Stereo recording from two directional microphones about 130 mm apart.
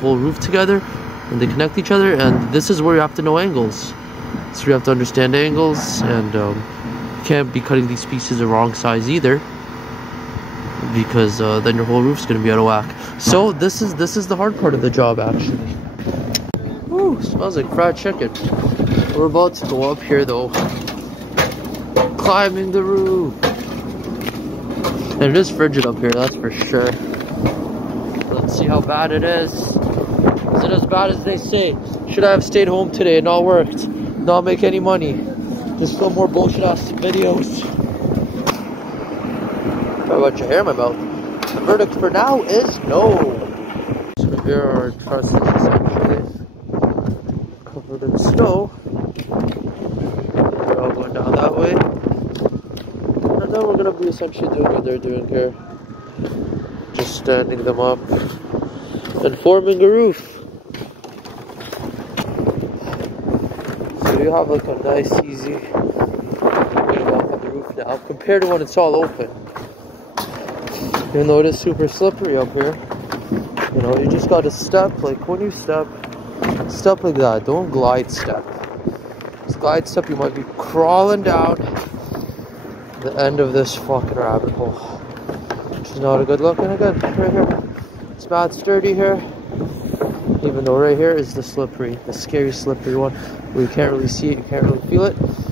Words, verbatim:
full roof together and they connect each other, and this is where you have to know angles. So you have to understand angles, and um, you can't be cutting these pieces the wrong size either, because uh, then your whole roof's gonna be out of whack. So this is this is the hard part of the job, actually. Ooh, smells like fried chicken. We're about to go up here though, climbing the roof, and it is frigid up here, that's for sure. Let's see how bad it is. Is it as bad as they say? Should I have stayed home today and not worked, not make any money, just film more bullshit ass videos? Got a bunch of hair in my mouth. The verdict for now is no. So here are our trusses, essentially covered in snow. They're all going down that way, and then we're gonna be essentially doing what they're doing here, just standing them up and forming a roof. So you have like a nice, easy way to walk on the roof now, compared to when it's all open. Even though it is super slippery up here, you know, you just gotta step, like when you step, step like that, don't glide step. This glide step, you might be crawling down the end of this fucking rabbit hole, which is not a good look. And again, right here, it's bad sturdy here, even though right here is the slippery, the scary slippery one, where you can't really see it, you can't really feel it.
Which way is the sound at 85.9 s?
Centre (ahead or behind).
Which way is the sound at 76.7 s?
5° left (ahead or behind).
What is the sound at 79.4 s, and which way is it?
Speech, centre (ahead or behind).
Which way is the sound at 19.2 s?
35° left (ahead or behind).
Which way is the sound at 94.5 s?
25° left (ahead or behind).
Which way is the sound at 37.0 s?
60° left (ahead or behind).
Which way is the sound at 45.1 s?
20° right (ahead or behind).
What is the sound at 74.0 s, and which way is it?
Speech, 65° left (ahead or behind).